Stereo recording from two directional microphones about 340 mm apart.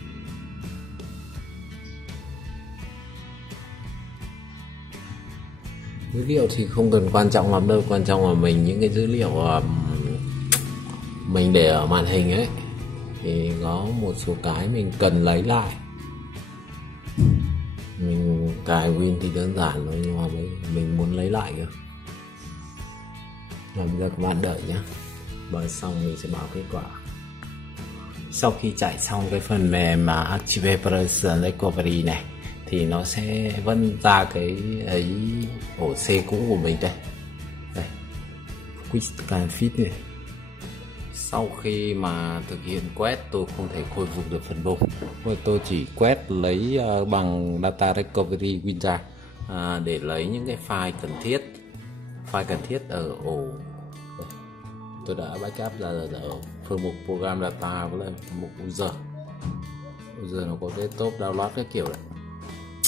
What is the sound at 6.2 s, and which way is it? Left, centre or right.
A man's voice, centre.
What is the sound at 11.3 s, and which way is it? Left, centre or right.
A man's voice, centre.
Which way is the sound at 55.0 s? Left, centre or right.
Centre.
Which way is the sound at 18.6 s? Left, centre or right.
Centre.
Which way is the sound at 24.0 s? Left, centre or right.
Centre.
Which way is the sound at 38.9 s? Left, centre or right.
Centre.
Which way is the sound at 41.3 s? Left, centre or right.
Centre.